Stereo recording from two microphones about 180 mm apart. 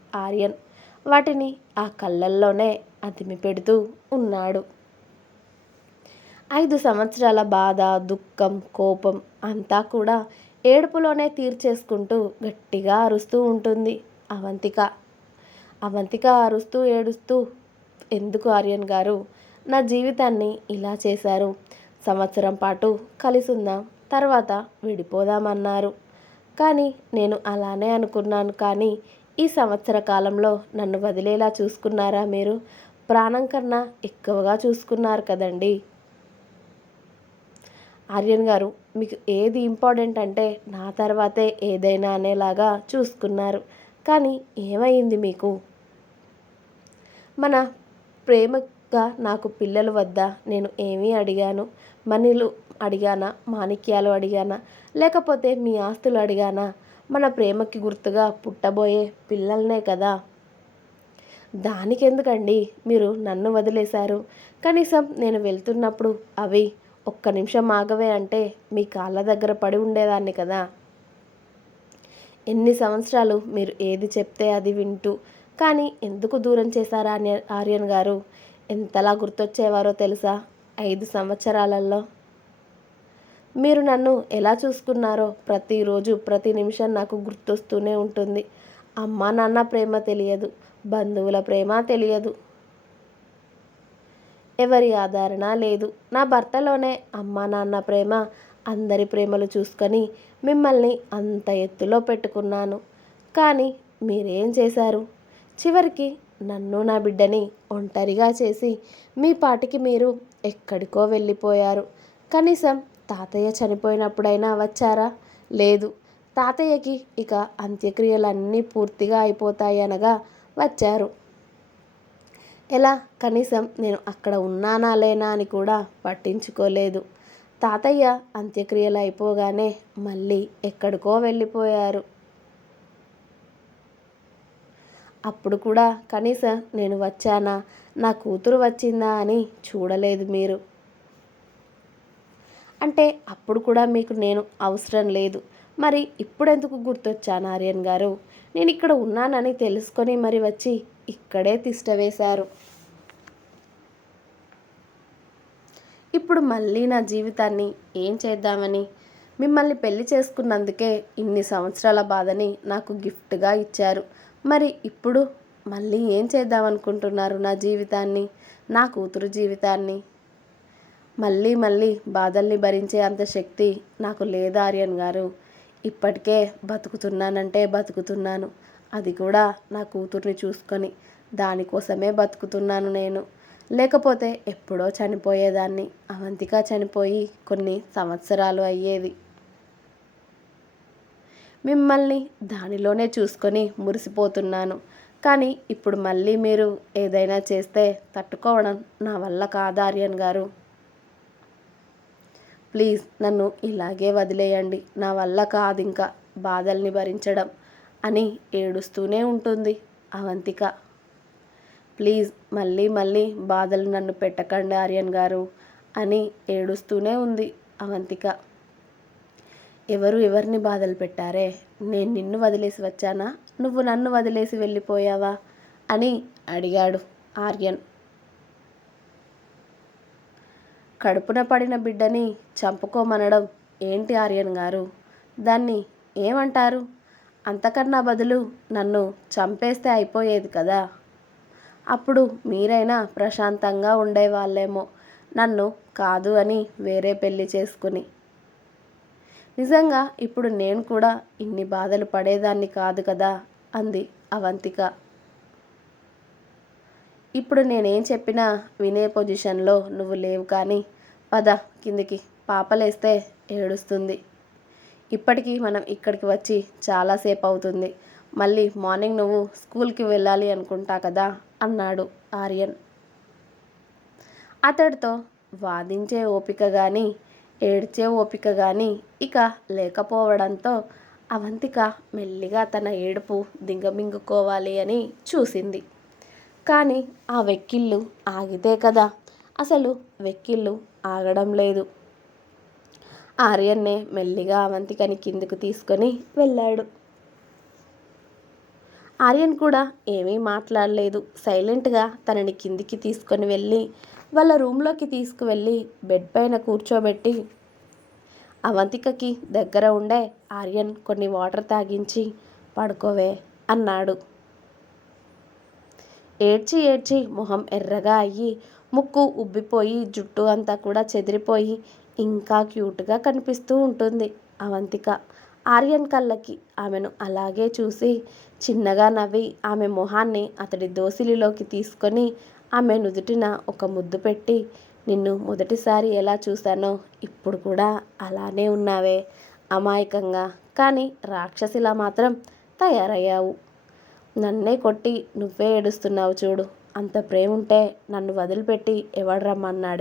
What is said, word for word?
ఆర్యన్ వాటిని ఆ కళ్ళల్లోనే అదిమి పెడుతూ ఉన్నాడు. ఐదు సంవత్సరాల బాధ, దుఃఖం, కోపం అంతా కూడా ఏడుపులోనే తీర్చేసుకుంటూ గట్టిగా అరుస్తూ ఉంటుంది అవంతిక. అవంతిక అరుస్తూ ఏడుస్తూ, ఎందుకు ఆర్యన్ గారు నా జీవితాన్ని ఇలా చేశారు? సంవత్సరం పాటు కలిసి ఉందాం, తర్వాత విడిపోదామన్నారు. కానీ నేను అలానే అనుకున్నాను. కానీ ఈ సంవత్సర కాలంలో నన్ను వదిలేలా చూసుకున్నారా మీరు? ప్రాణం కన్నా ఎక్కువగా చూసుకున్నారు కదండి. ఆర్యన్ గారు, మీకు ఏది ఇంపార్టెంట్ అంటే నా తర్వాతే ఏదైనా అనేలాగా చూసుకున్నారు. కానీ ఏమైంది మీకు? మన ప్రేమగా నాకు పిల్లలు వద్దా? నేను ఏమీ అడిగాను? మనీలు అడిగానా? మాణిక్యాలు అడిగానా? లేకపోతే మీ ఆస్తులు అడిగానా? మన ప్రేమకి గుర్తుగా పుట్టబోయే పిల్లలనే కదా. దానికెందుకండి మీరు నన్ను వదిలేశారు? కనీసం నేను వెళ్తున్నప్పుడు అవి ఒక్క నిమిషం ఆగవే అంటే మీ కాళ్ళ దగ్గర పడి ఉండేదాన్ని కదా. ఎన్ని సంవత్సరాలు మీరు ఏది చెప్తే అది వింటూ, కానీ ఎందుకు దూరం చేశారా ఆర్యన్ గారు? ఎంతలా గుర్తొచ్చేవారో తెలుసా? ఐదు సంవత్సరాలలో మీరు నన్ను ఎలా చూసుకున్నారో ప్రతిరోజు ప్రతి నిమిషం నాకు గుర్తొస్తూనే ఉంటుంది. అమ్మా నాన్న ప్రేమ తెలియదు, బంధువుల ప్రేమ తెలియదు, ఎవరి ఆదరణ లేదు. నా భర్తలోనే అమ్మా నాన్న ప్రేమ, అందరి ప్రేమలు చూసుకొని మిమ్మల్ని అంత ఎత్తులో పెట్టుకున్నాను. కానీ మీరేం చేశారు? చివరికి నన్ను నా బిడ్డని ఒంటరిగా చేసి మీ పాటికి మీరు ఎక్కడికో వెళ్ళిపోయారు. కనీసం తాతయ్య చనిపోయినప్పుడైనా వచ్చారా? లేదు. తాతయ్యకి ఇక అంత్యక్రియలన్నీ పూర్తిగా అయిపోతాయనగా వచ్చారు. ఎలా? కనీసం నేను అక్కడ ఉన్నానా లేనా అని కూడా పట్టించుకోలేదు. తాతయ్య అంత్యక్రియలు అయిపోగానే మళ్ళీ ఎక్కడికో వెళ్ళిపోయారు. అప్పుడు కూడా కనీసం నేను వచ్చానా, నా కూతురు వచ్చిందా అని చూడలేదు మీరు. అంటే అప్పుడు కూడా మీకు నేను అవసరం లేదు. మరి ఇప్పుడెందుకు గుర్తొచ్చాను ఆర్యన్ గారు? నేను ఇక్కడ ఉన్నానని తెలుసుకొని మరి వచ్చి ఇక్కడే తిష్టవేశారు. ఇప్పుడు మళ్ళీ నా జీవితాన్ని ఏం చేద్దామని? మిమ్మల్ని పెళ్లి చేసుకున్నందుకే ఇన్ని సంవత్సరాల బాధని నాకు గిఫ్ట్గా ఇచ్చారు. మరి ఇప్పుడు మళ్ళీ ఏం చేద్దామనుకుంటున్నారు? నా జీవితాన్ని, నా కూతురు జీవితాన్ని మళ్ళీ మళ్ళీ బాధల్ని భరించే అంత శక్తి నాకు లేదు ఆర్యన్ గారు. ఇప్పటికే బతుకుతున్నానంటే బతుకుతున్నాను, అది కూడా నా కూతుర్ని చూసుకొని. దానికోసమే బతుకుతున్నాను నేను. లేకపోతే ఎప్పుడో చనిపోయేదాన్ని. అవంతిక చనిపోయి కొన్ని సంవత్సరాలు అయ్యేది. మిమ్మల్ని దానిలోనే చూసుకొని మురిసిపోతున్నాను. కానీ ఇప్పుడు మళ్ళీ మీరు ఏదైనా చేస్తే తట్టుకోవడం నా వల్ల కాదు ఆర్యన్ గారు. ప్లీజ్ నన్ను ఇలాగే వదిలేయండి. నా వల్ల కాదు ఇంకా బాధల్ని భరించడం అని ఏడుస్తూనే ఉంటుంది అవంతిక. ప్లీజ్ మళ్ళీ మళ్ళీ బాధలు నన్ను పెట్టకండి ఆర్యన్ గారు అని ఏడుస్తూనే ఉంది అవంతిక. ఎవరు ఎవరిని బాధలు పెట్టారే? నేను నిన్ను వదిలేసి వచ్చానా, నువ్వు నన్ను వదిలేసి వెళ్ళిపోయావా అని అడిగాడు ఆర్యన్. కడుపున పడిన బిడ్డని చంపుకోమనడం ఏంటి ఆర్యన్ గారు? దాన్ని ఏమంటారు? అంతకన్నా బదులు నన్ను చంపేస్తే అయిపోయేది కదా. అప్పుడు మీరైనా ప్రశాంతంగా ఉండేవాళ్ళేమో, నన్ను కాదు అని వేరే పెళ్లి చేసుకుని. నిజంగా ఇప్పుడు నేను కూడా ఇన్ని బాధలు పడేదాన్ని కాదు కదా అంది అవంతిక. ఇప్పుడు నేనేం చెప్పినా వినే పొజిషన్లో నువ్వు లేవు. కానీ పద కిందికి, పాపలేస్తే ఏడుస్తుంది. ఇప్పటికీ మనం ఇక్కడికి వచ్చి చాలాసేపు అవుతుంది. మళ్ళీ మార్నింగ్ నువ్వు స్కూల్కి వెళ్ళాలి అనుకుంటా కదా అన్నాడు ఆర్యన్. అతడితో వాదించే ఓపిక కానీ ఏడ్చే ఓపిక కానీ ఇక లేకపోవడంతో అవంతిక మెల్లిగా తన ఏడుపు దింగమింగుకోవాలి అని చూసింది. కానీ ఆ వెక్కిళ్ళు ఆగితే కదా, అసలు వెక్కిళ్ళు ఆగడం లేదు. ఆర్యన్నే మెల్లిగా అవంతికని కిందకు తీసుకొని వెళ్ళాడు. ఆర్యన్ కూడా ఏమీ మాట్లాడలేదు. సైలెంట్గా తనని కిందికి తీసుకొని వెళ్ళి వాళ్ళ రూమ్లోకి తీసుకువెళ్ళి బెడ్ పైన కూర్చోబెట్టి అవంతికకి దగ్గర ఉండే ఆర్యన్ కొన్ని వాటర్ తాగించి పడుకోవే అన్నాడు. ఏడ్చి ఏడ్చి మొహం ఎర్రగా అయ్యి ముక్కు ఉబ్బిపోయి జుట్టు అంతా కూడా చెదిరిపోయి ఇంకా క్యూట్గా కనిపిస్తూ ఉంటుంది అవంతిక. ఆర్యన్ కళ్ళకి ఆమెను అలాగే చూసి చిన్నగా నవ్వి ఆమె మొహాన్ని అతడి దోసిలిలోకి తీసుకొని ఆమె నుదుటిన ఒక ముద్దు పెట్టి, నిన్ను మొదటిసారి ఎలా చూశానో ఇప్పుడు కూడా అలానే ఉన్నావే, అమాయకంగా కానీ రాక్షసిలా మాత్రం తయారయ్యావు. నన్నే కొట్టి నువ్వే ఏడుస్తున్నావు చూడు, అంత ప్రేమ ఉంటే నన్ను వదిలిపెట్టి ఎవడు రమ్మన్నాడే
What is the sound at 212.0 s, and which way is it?
A woman's voice, 10° left (ahead or behind).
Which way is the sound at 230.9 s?
15° left (ahead or behind).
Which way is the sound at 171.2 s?
15° left (ahead or behind).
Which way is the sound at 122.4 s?
15° left (ahead or behind).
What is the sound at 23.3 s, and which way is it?
A woman's voice, 10° left (ahead or behind).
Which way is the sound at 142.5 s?
15° left (ahead or behind).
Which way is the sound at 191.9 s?
5° left (ahead or behind).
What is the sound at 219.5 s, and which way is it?
A woman's voice, 10° left (ahead or behind).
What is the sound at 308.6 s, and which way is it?
A woman's voice, 10° left (ahead or behind).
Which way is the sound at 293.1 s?
10° left (ahead or behind).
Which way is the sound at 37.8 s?
10° left (ahead or behind).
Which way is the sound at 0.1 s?
10° left (ahead or behind).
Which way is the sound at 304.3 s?
15° left (ahead or behind).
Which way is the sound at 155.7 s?
15° left (ahead or behind).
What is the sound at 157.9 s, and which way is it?
A woman's voice, 25° left (ahead or behind).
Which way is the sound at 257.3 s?
15° left (ahead or behind).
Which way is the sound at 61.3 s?
15° left (ahead or behind).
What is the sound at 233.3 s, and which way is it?
Speech, 15° left (ahead or behind).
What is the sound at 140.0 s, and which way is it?
A woman's voice, 10° left (ahead or behind).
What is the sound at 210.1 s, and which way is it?
A woman's voice, 10° left (ahead or behind).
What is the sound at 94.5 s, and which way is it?
A woman's voice, 10° left (ahead or behind).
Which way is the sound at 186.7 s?
15° left (ahead or behind).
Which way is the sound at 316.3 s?
10° left (ahead or behind).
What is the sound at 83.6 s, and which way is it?
Speech, 10° left (ahead or behind).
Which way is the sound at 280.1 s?
10° left (ahead or behind).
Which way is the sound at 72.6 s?
10° left (ahead or behind).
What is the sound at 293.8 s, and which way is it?
A woman's voice, 10° left (ahead or behind).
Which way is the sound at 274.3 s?
15° left (ahead or behind).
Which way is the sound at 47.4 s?
15° left (ahead or behind).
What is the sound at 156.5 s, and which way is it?
A woman's voice, 10° left (ahead or behind).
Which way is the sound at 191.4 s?
5° left (ahead or behind).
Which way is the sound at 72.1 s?
10° left (ahead or behind).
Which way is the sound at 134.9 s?
15° left (ahead or behind).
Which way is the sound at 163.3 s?
15° left (ahead or behind).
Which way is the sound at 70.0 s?
10° left (ahead or behind).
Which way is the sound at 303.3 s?
5° left (ahead or behind).